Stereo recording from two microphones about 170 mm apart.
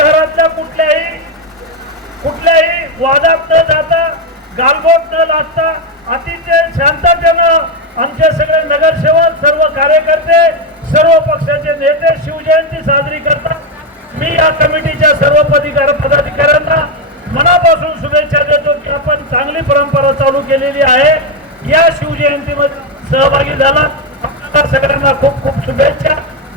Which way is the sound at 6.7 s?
45° right (ahead or behind).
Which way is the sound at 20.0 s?
50° right (ahead or behind).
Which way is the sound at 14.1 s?
50° right (ahead or behind).